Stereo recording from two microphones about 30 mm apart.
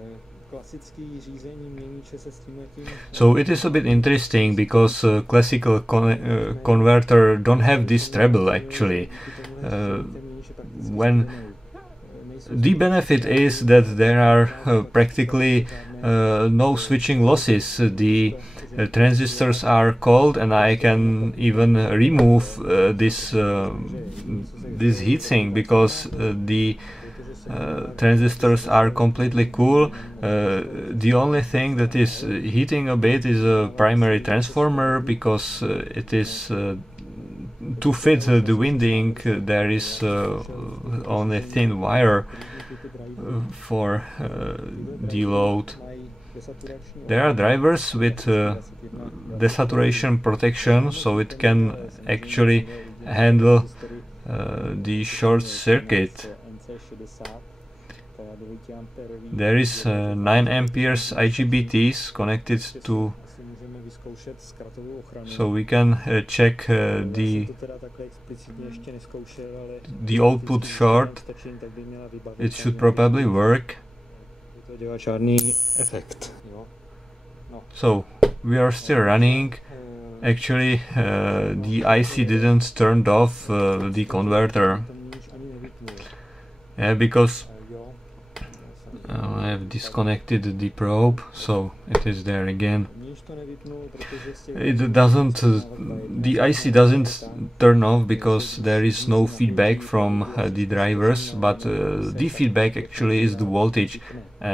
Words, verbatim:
klasické řízení, měníče se s tímhletím. So it is a bit interesting because uh, classical con uh, converter don't have this treble actually. Uh, when the benefit is that there are uh, practically uh, no switching losses. The uh, transistors are cold, and I can even remove uh, this uh, this heatsink because uh, the uh, transistors are completely cool. Uh, the only thing that is heating a bit is a primary transformer because uh, it is uh, to fit uh, the winding. Uh, there is uh, only thin wire uh, for uh, the load. There are drivers with uh, desaturation protection, so it can actually handle uh, the short circuit. There is uh, nine amperes I G B Ts connected to, so we can uh, check uh, the the output short. It should probably work. So we are still running. Actually uh, the I C didn't turn off uh, the converter. Yeah, because uh, I have disconnected the probe, so it is there again. It doesn't, uh, the I C doesn't turn off because there is no feedback from uh, the drivers, but uh, the feedback actually is the voltage.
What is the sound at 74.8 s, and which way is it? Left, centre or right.
Speech, centre.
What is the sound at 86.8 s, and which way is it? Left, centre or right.
Speech, centre.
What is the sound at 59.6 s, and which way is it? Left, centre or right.
Speech, centre.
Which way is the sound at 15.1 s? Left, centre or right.
Centre.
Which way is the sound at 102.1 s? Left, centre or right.
Centre.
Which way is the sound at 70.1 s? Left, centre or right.
Centre.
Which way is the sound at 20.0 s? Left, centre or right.
Right.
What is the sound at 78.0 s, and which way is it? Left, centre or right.
Speech, centre.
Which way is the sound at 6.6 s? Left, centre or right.
Centre.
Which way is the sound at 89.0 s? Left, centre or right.
Centre.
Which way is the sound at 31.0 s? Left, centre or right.
Centre.